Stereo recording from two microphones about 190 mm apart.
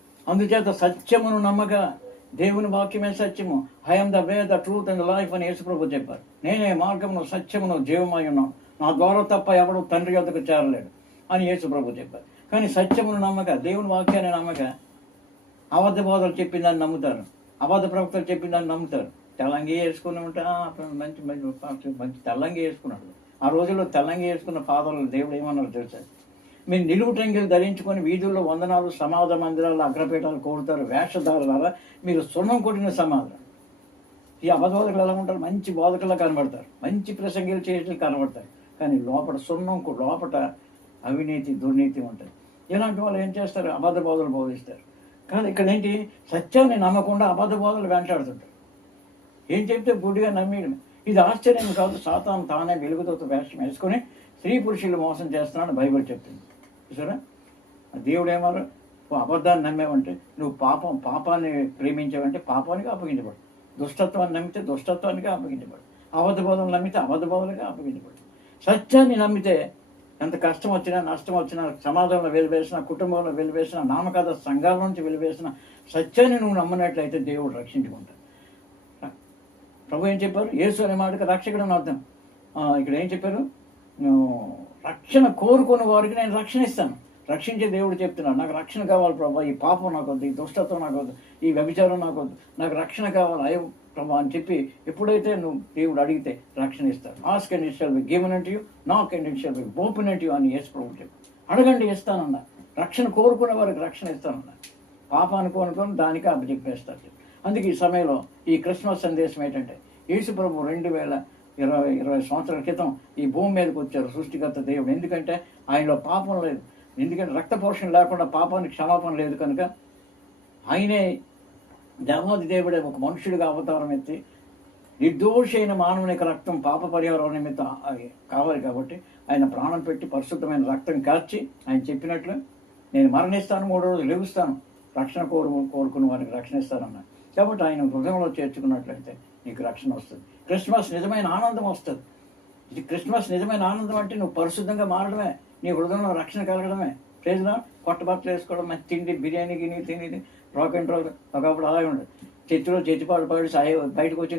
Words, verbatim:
అందుచేత సత్యమును నమ్మగా, దేవుని వాక్యమే సత్యము, I'm the way, the truth and the life అని యేసుప్రభు చెప్పారు. నేనే మార్గమును, సత్యమును, జీవమై ఉన్నాను, నా ద్వారా తప్ప ఎవడు తండ్రి యొద్దకు చేరలేడు అని యేసుప్రభు చెప్పారు. కానీ సత్యమును నమ్మక, దేవుని వాక్యాన్ని నమ్మక అబద్ధ బోధలు చెప్పిందని నమ్ముతారు, అబద్ధ ప్రవక్తలు చెప్పిందని నమ్ముతారు. తెల్లంగి వేసుకుని ఉంటే మంచి మంచి మంచి తెల్లంగి వేసుకున్నాడు. ఆ రోజుల్లో తెల్లంగి వేసుకున్న ఫాదర్లు దేవుడు ఏమన్నారు తెలుసా? మీరు నిలువు టంగిలు ధరించుకొని వీధుల్లో వందనాలు, సమాధ మందిరాలు, అగ్రపీఠాలు కోరుతారు వేషధారులారా, మీరు సున్నం కొట్టిన సమాధులు. ఈ అబద్ధబోధకులు ఎలా ఉంటారు? మంచి బోధకుల్లో కనబడతారు, మంచి ప్రసంగిలు చేయట్లు కనబడతారు, కానీ లోపల సున్నం లోపల అవినీతి, దుర్నీతి ఉంటుంది. ఇలాంటి వాళ్ళు ఏం చేస్తారు? అబద్ధ బోధలు బోధిస్తారు. కానీ ఇక్కడ ఏంటి? సత్యాన్ని నమ్మకుండా అబద్ధ బోధలు వెంటాడుతుంటారు. ఏం చెప్తే గుడ్డిగా నమ్మేయడం. ఇది ఆశ్చర్యం కాదు. సాతాను తానే వెలుగుతో వేషం వేసుకొని స్త్రీ పురుషులు మోసం చేస్తున్నాడు బైబిల్ చెప్తుంది. చూసారా? దేవుడు ఏమన్నారు? అబద్ధాన్ని నమ్మేవంటే నువ్వు పాపం పాపాన్ని ప్రేమించావంటే పాపానికి అప్పగించబడు, దుష్టత్వాన్ని నమ్మితే దుష్టత్వానికి అప్పగించబడు, అబద్ధ బోధనలు నమ్మితే అబద్ధ బోధనగా అప్పగించబడు. సత్యాన్ని నమ్మితే ఎంత కష్టం వచ్చినా, నష్టం వచ్చినా, సమాజంలో వెలివేసిన, కుటుంబంలో వెలివేసిన, నామకాద సంఘాల నుంచి వెలివేసిన సత్యాన్ని నువ్వు నమ్మినట్లయితే దేవుడు రక్షించుకుంటాడు. ప్రభు ఏం చెప్పారు? యేసు అనే మాటకి రక్షకుడు అని అర్థం. ఇక్కడ ఏం చెప్పారు? రక్షణ కోరుకునే వారికి నేను రక్షణ ఇస్తాను. రక్షించే దేవుడు చెప్తున్నాడు, నాకు రక్షణ కావాలి ప్రభా, ఈ పాపం నాకు వద్దు, ఈ దుష్టత్వం నాకు వద్దు, ఈ వ్యభిచారం నాకు వద్దు, నాకు రక్షణ కావాలి అయ్యో ప్రభా అని చెప్పి ఎప్పుడైతే నువ్వు దేవుడు అడిగితే రక్షణ ఇస్తాడు. Ask and it shall be given unto you, knock and it shall be opened unto you అని యేసు ప్రభు చెప్పి అడగండి ఇస్తానన్నా. రక్షణ కోరుకునే వారికి రక్షణ ఇస్తానన్నా. పాపాన్ని కోరుకొని దానికి అప్పచెప్పేస్తారు. అందుకే ఈ సమయంలో ఈ క్రిస్మస్ సందేశం ఏంటంటే, యేసు ప్రభు రెండు వేల ఇరవై ఇరవై సంవత్సరాల క్రితం ఈ భూమి మీదకి వచ్చారు సృష్టికర్త దేవుడు. ఎందుకంటే ఆయనలో పాపం లేదు, ఎందుకంటే రక్త పోషణ లేకుండా పాపానికి క్షమాపణ లేదు కనుక ఆయనే దేవాది దేవుడే ఒక మనుషుడిగా అవతారం ఎత్తి నిర్దోషి అయిన మానవునికి రక్తం పాప పరిహారం నిమిత్తం కావాలి కాబట్టి ఆయన ప్రాణం పెట్టి పరిశుద్ధమైన రక్తం కార్చి ఆయన చెప్పినట్లు నేను మరణిస్తాను, మూడు రోజులు లెగుస్తాను, రక్షణ కోరు కోరుకున్న వారికి రక్షణ ఇస్తానన్నాను. కాబట్టి ఆయన హృదయంలో చేర్చుకున్నట్లయితే నీకు రక్షణ వస్తుంది. క్రిస్మస్ నిజమైన ఆనందం వస్తుంది. ఇది క్రిస్మస్ నిజమైన ఆనందం అంటే నువ్వు పరిశుద్ధంగా మారడమే, నీ హృదయంలో రక్షణ కలగడమే. ప్రేజ్లా కొత్త బట్టలు వేసుకోవడం, మంచి తిండి, బిర్యానీ గిని తినేది, రాక్ అండ్ రోల్ ఒకప్పుడు అలాగే ఉండదు. చర్చిలో చర్చి పాడు పాడి బయటకు వచ్చి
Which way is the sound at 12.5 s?
45° left (ahead or behind).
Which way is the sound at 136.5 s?
40° left (ahead or behind).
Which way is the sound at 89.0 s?
45° left (ahead or behind).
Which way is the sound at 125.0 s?
45° left (ahead or behind).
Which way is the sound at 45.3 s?
45° left (ahead or behind).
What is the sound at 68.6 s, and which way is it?
Speech, 45° left (ahead or behind).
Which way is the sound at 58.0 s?
45° left (ahead or behind).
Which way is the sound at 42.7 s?
45° left (ahead or behind).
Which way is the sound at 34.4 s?
45° left (ahead or behind).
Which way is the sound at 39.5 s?
45° left (ahead or behind).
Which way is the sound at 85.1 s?
45° left (ahead or behind).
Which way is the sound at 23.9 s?
40° left (ahead or behind).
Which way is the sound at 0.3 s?
45° left (ahead or behind).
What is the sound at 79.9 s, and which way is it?
Speech, 45° left (ahead or behind).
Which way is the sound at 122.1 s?
40° left (ahead or behind).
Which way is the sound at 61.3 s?
45° left (ahead or behind).